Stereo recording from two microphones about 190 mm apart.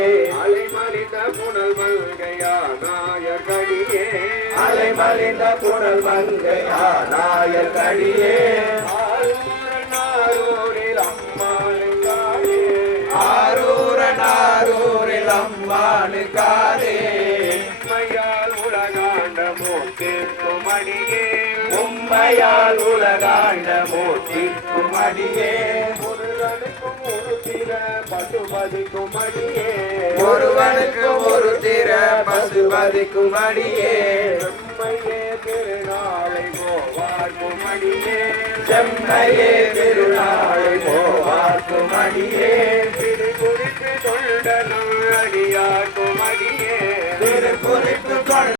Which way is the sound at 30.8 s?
30° left (ahead or behind).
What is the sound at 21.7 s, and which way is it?
Music, 40° right (ahead or behind).